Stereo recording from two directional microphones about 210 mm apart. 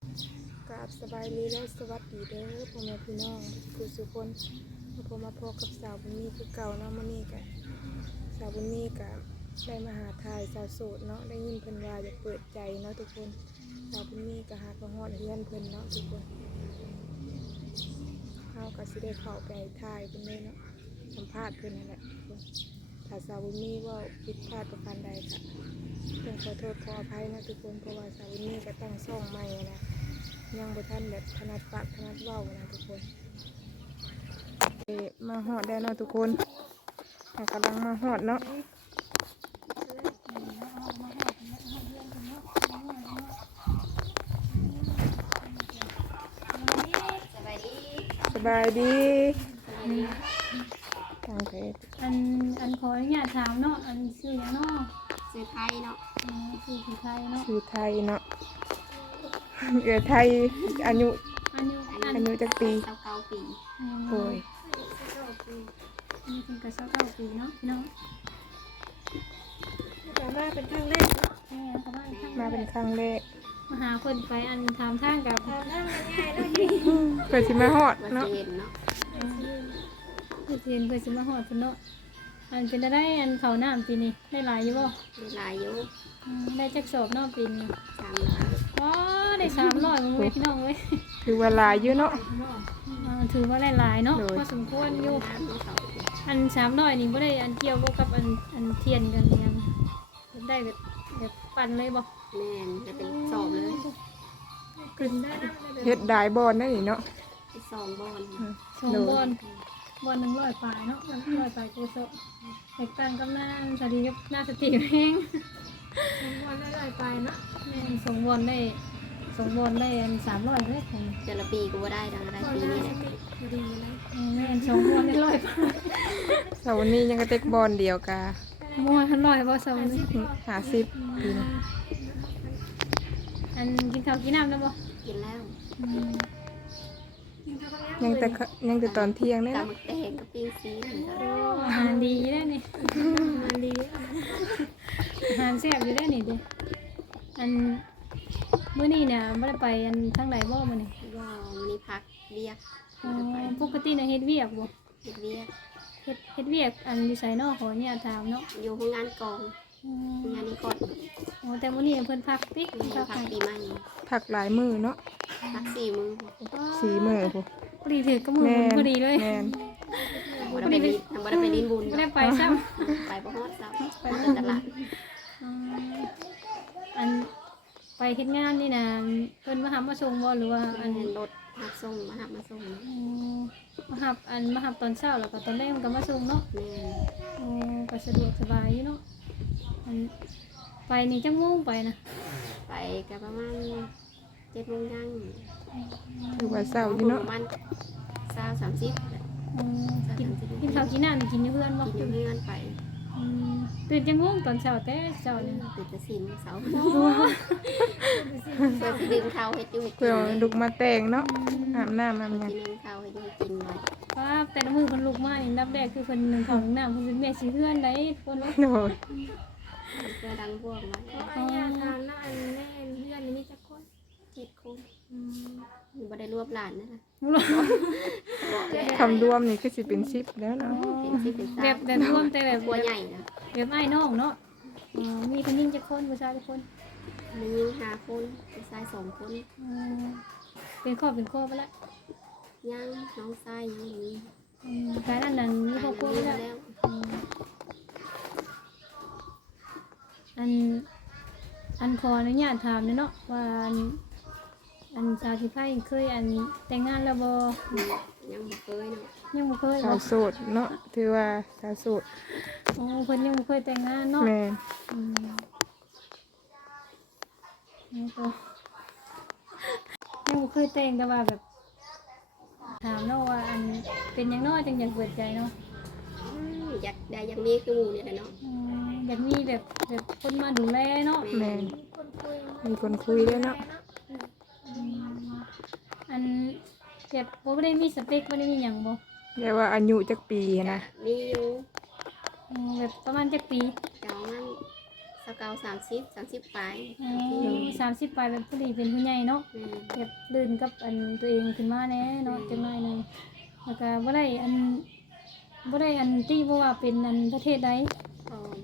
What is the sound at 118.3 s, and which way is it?
A woman's voice, 55° left (ahead or behind).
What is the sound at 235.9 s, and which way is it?
A woman's voice, 60° left (ahead or behind).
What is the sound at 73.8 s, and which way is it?
A woman's voice, 60° left (ahead or behind).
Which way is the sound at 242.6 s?
5° left (ahead or behind).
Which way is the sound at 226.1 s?
Centre (ahead or behind).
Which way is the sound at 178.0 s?
60° left (ahead or behind).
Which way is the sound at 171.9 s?
55° left (ahead or behind).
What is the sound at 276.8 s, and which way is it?
Child singing, centre (ahead or behind).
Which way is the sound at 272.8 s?
50° left (ahead or behind).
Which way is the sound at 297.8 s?
55° left (ahead or behind).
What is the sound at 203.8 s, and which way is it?
A woman's voice, 55° left (ahead or behind).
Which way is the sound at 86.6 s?
55° left (ahead or behind).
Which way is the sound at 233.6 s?
55° left (ahead or behind).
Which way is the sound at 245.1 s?
55° left (ahead or behind).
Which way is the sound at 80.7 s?
55° left (ahead or behind).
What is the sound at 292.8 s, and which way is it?
Speech, 55° left (ahead or behind).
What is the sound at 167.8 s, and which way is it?
Speech, 55° left (ahead or behind).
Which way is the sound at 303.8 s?
55° left (ahead or behind).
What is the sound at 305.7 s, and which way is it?
Speech, 55° left (ahead or behind).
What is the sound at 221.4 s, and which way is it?
A woman's voice, 55° left (ahead or behind).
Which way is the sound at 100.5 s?
55° left (ahead or behind).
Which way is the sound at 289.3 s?
5° left (ahead or behind).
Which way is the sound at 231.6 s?
55° left (ahead or behind).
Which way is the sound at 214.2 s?
55° left (ahead or behind).